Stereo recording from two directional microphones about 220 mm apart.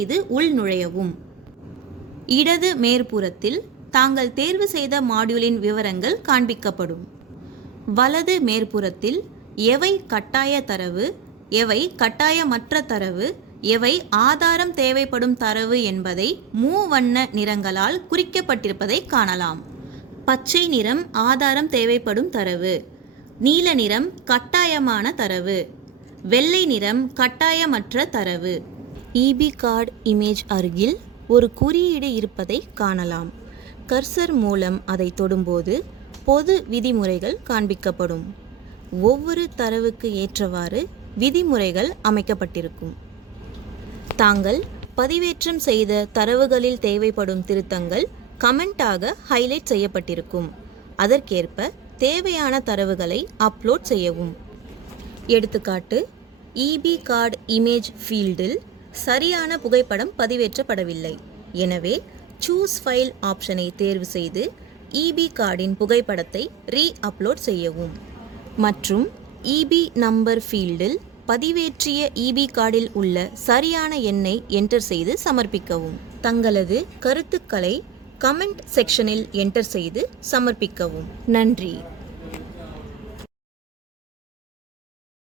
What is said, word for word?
இது உள் நுழையவும். இடது மேற்புறத்தில் தாங்கள் தேர்வு செய்த மாடியூலின் விவரங்கள் காண்பிக்கப்படும். வலது மேற்புறத்தில் எவை கட்டாய தரவு, எவை கட்டாயமற்ற தரவு, எவை ஆதாரம் தேவைப்படும் தரவு என்பதை மூவண்ண நிறங்களால் குறிக்கப்பட்டிருப்பதை காணலாம். பச்சை நிறம் ஆதாரம் தேவைப்படும் தரவு, நீல நிறம் கட்டாயமான தரவு, வெள்ளை நிறம் கட்டாயமற்ற தரவு. இபி கார்டு இமேஜ் அருகில் ஒரு குறியீடு இருப்பதை காணலாம். கர்சர் மூலம் அதை தொடும்போது பொது விதிமுறைகள் காண்பிக்கப்படும். ஒவ்வொரு தரவுக்கு ஏற்றவாறு விதிமுறைகள் அமைக்கப்பட்டிருக்கும். தாங்கள் பதிவேற்றம் செய்த தரவுகளில் தேவைப்படும் திருத்தங்கள் கமெண்டாக ஹைலைட் செய்யப்பட்டிருக்கும். அதற்கேற்ப தேவையான தரவுகளை அப்லோட் செய்யவும். எடுத்துக்காட்டு, இபி கார்டு இமேஜ் ஃபீல்டில் சரியான புகைப்படம் பதிவேற்றப்படவில்லை. எனவே சூஸ் ஃபைல் ஆப்ஷனை தேர்வு செய்து இபி கார்டின் புகைப்படத்தை ரீ அப்லோட் செய்யவும். மற்றும் இபி நம்பர் ஃபீல்டில் பதிவேற்றிய இபி கார்டில் உள்ள சரியான எண்ணை என்டர் செய்து சமர்ப்பிக்கவும். தங்களது கருத்துக்களை கமெண்ட் செக்ஷனில் என்டர் செய்து சமர்ப்பிக்கவும். நன்றி.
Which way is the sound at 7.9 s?
45° right (ahead or behind).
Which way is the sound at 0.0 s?
40° right (ahead or behind).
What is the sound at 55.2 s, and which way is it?
A woman's voice, 45° right (ahead or behind).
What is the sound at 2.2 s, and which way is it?
A woman's voice, 45° right (ahead or behind).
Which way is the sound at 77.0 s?
45° right (ahead or behind).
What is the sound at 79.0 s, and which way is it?
A woman's voice, 45° right (ahead or behind).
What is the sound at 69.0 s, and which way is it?
A woman's voice, 45° right (ahead or behind).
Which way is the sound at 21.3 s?
40° right (ahead or behind).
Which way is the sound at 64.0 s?
45° right (ahead or behind).